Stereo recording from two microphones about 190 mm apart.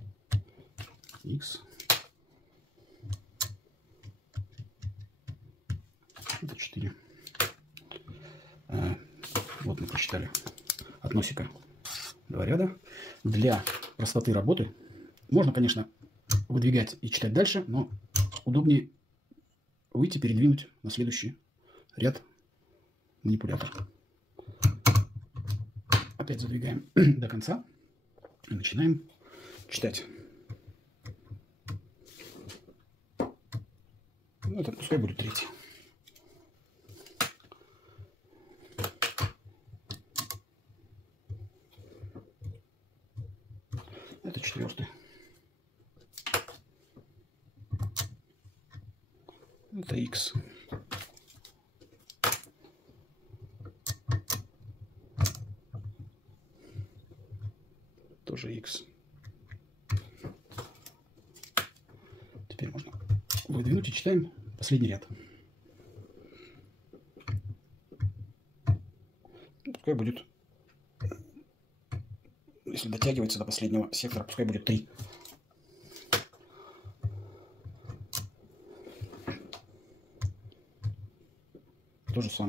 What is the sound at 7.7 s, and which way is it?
Dog, 20° right (ahead or behind).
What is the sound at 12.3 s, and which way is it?
Speech, 15° right (ahead or behind).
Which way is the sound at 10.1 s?
20° right (ahead or behind).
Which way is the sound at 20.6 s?
20° right (ahead or behind).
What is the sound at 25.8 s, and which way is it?
Speech, 25° right (ahead or behind).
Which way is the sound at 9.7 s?
15° right (ahead or behind).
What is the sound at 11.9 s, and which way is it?
Filing, centre (ahead or behind).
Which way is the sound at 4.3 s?
15° right (ahead or behind).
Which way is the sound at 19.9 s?
20° right (ahead or behind).